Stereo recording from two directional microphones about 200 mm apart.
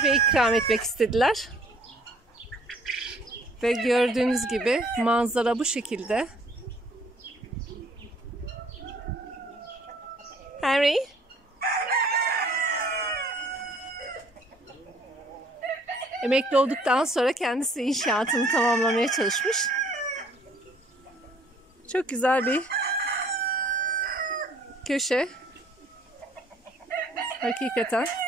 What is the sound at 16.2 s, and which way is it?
A woman's voice, 5° right (ahead or behind).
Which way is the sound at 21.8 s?
5° left (ahead or behind).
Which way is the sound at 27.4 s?
5° left (ahead or behind).